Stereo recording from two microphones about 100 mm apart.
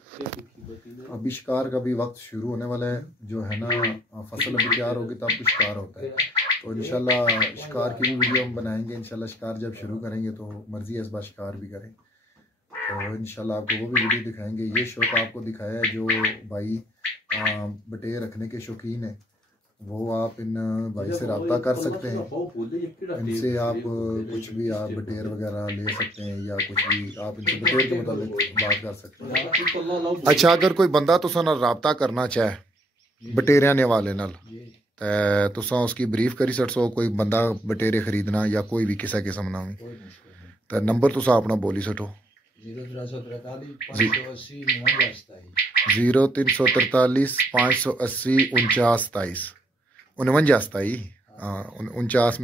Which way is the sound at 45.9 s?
15° left (ahead or behind).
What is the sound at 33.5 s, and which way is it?
Speech, 25° left (ahead or behind).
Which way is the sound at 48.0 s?
15° left (ahead or behind).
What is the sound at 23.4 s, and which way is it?
Speech, 25° left (ahead or behind).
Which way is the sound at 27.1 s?
25° left (ahead or behind).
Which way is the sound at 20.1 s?
25° left (ahead or behind).